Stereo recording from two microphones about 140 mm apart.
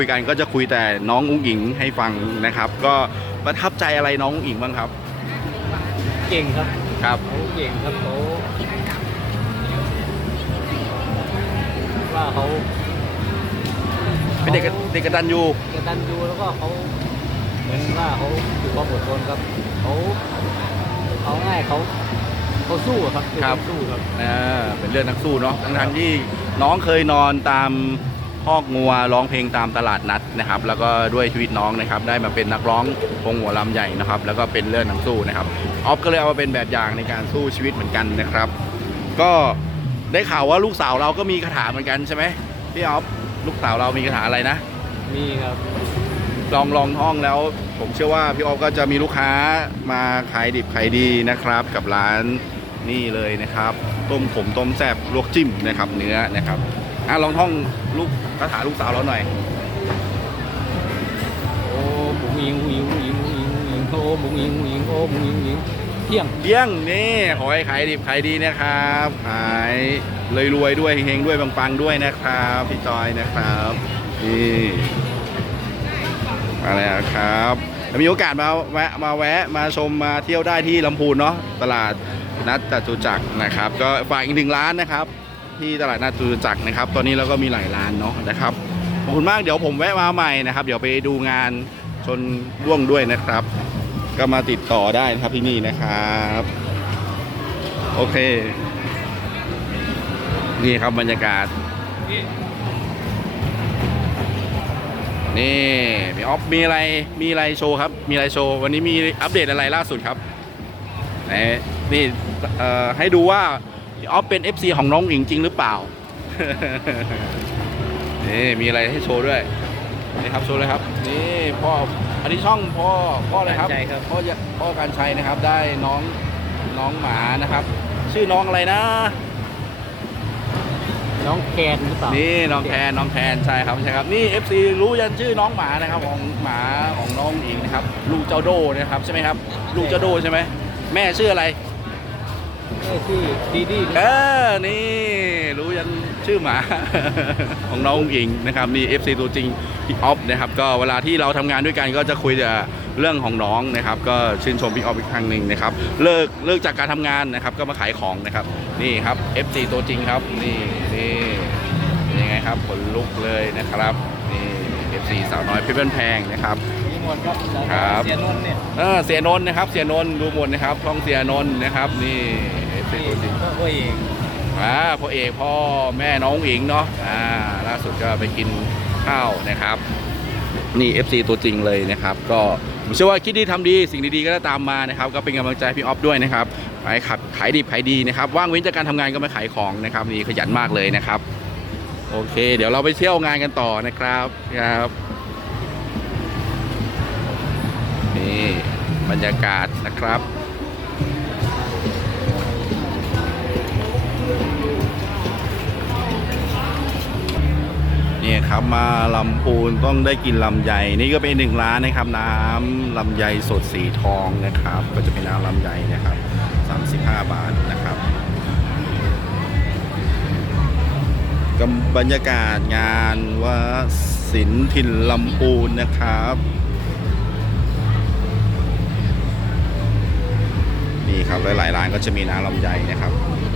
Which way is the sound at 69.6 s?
15° right (ahead or behind).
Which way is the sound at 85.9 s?
5° right (ahead or behind).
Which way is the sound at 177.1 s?
Centre (ahead or behind).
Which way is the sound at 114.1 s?
5° right (ahead or behind).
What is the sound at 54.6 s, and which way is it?
Speech, centre (ahead or behind).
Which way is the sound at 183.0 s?
20° right (ahead or behind).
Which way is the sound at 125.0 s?
20° left (ahead or behind).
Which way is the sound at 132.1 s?
5° right (ahead or behind).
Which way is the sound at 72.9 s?
25° right (ahead or behind).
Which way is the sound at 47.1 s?
10° right (ahead or behind).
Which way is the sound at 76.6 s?
15° right (ahead or behind).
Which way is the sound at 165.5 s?
5° right (ahead or behind).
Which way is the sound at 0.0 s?
10° right (ahead or behind).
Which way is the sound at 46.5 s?
10° right (ahead or behind).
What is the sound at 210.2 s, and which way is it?
Speech, 5° right (ahead or behind).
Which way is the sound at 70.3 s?
5° right (ahead or behind).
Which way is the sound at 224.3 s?
15° right (ahead or behind).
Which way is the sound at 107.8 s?
5° right (ahead or behind).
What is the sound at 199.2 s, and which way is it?
Speech, 5° right (ahead or behind).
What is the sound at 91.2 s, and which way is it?
Speech, 15° left (ahead or behind).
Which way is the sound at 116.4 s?
5° right (ahead or behind).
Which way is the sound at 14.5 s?
15° right (ahead or behind).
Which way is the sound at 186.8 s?
15° right (ahead or behind).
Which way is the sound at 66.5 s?
10° right (ahead or behind).